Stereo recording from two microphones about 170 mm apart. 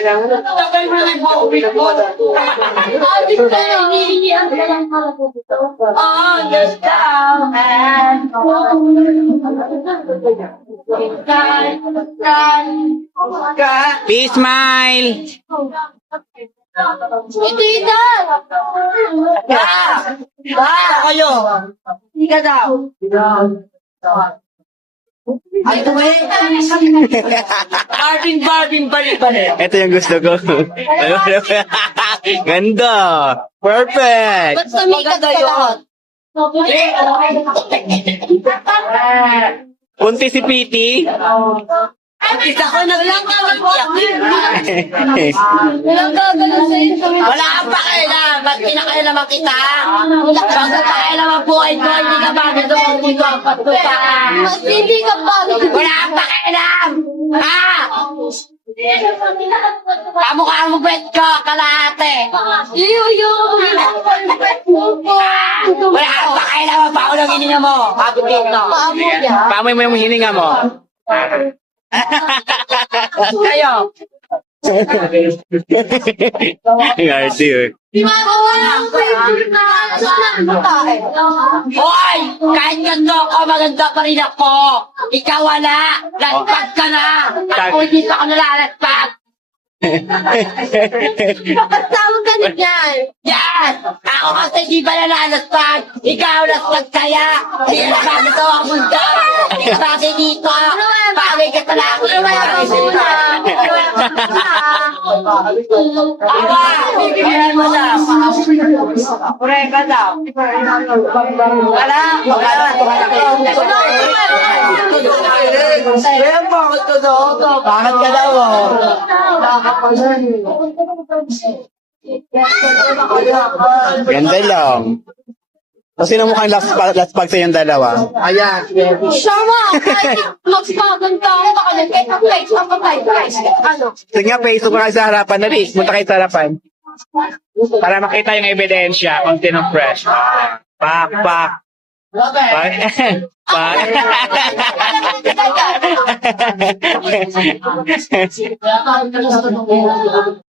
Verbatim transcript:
Peace smile. Ito ito. Ba. Ba kayo. Ika daw. Ay, ito eh. Barbing, barbing, balik, balik. Ito yung gusto ko. Ganda. Perfect. Ba't sumikat ka lahat? Punti si Piti. Punti ako, naglang ka. Walang gagawin sa ito. Wala kang pakailan. Ba't pinakailaman kita? Ba't pakailaman buhay ko? Hindi ka bakit ito ang patuta. Mas hindi ka bakit. Wala kang pakailan. Ha? Kamukha mo bet ko, kalahati. Iyo, iyo. Wala kang pakailaman. Paano ang hininga mo? Kapit dito. Paamoy mo yung hininga mo. Kayo. Ngarti eh. Hoy! Kahit ganda ako, maganda pa rin ako. Ikaw wala. Latpag ka na. Ako dito ako nalalatpag. Tawag ka na dyan. Yan! Ako kasi di ba nalalatpag? Ikaw latpag kaya. Hindi na ba ito ang mundo? Bagay dito. Bagay ka talaga. Awa! Bibigyan mo daw. Pureka daw. Wala. Wala. Kaya bakit ka daw? Bakit ka daw? Ganda lang. Kasi na mukhang last, last pag sa yung dalawa. Ayan. Sama! Kahit magpaganda ako baka lang kahit ang place, ang place, ano? Sige nga, face mo kayo sa harapan na rin. Punta kayo sa harapan. Para makita yung ebidensya kung tinong fresh. Pak, pak. Pak. Pak.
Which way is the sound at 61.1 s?
10° left (ahead or behind).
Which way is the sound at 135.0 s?
10° left (ahead or behind).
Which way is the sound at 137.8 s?
5° left (ahead or behind).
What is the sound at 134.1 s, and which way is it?
A man's voice, 20° left (ahead or behind).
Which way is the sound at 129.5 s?
20° left (ahead or behind).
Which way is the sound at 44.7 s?
10° left (ahead or behind).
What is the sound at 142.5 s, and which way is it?
Speech, centre (ahead or behind).